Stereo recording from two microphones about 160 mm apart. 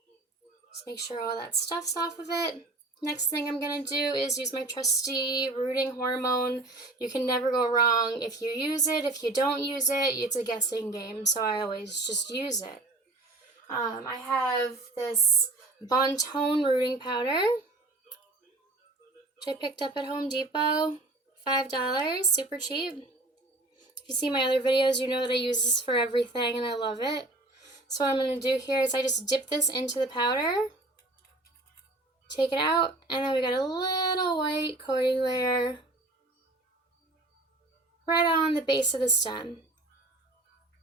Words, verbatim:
Just make sure all that stuff's off of it. Next thing I'm gonna do is use my trusty rooting hormone. You can never go wrong if you use it. If you don't use it, it's a guessing game, so I always just use it. Um, I have this Bon-Ton rooting powder, which I picked up at Home Depot, five dollars, super cheap. If you see my other videos, you know that I use this for everything and I love it. So what I'm going to do here is I just dip this into the powder, take it out, and then we got a little white coating layer right on the base of the stem.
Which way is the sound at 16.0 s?
25° left (ahead or behind).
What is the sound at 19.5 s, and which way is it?
Speech, 25° left (ahead or behind).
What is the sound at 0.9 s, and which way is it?
Speech, 20° left (ahead or behind).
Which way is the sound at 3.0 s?
20° left (ahead or behind).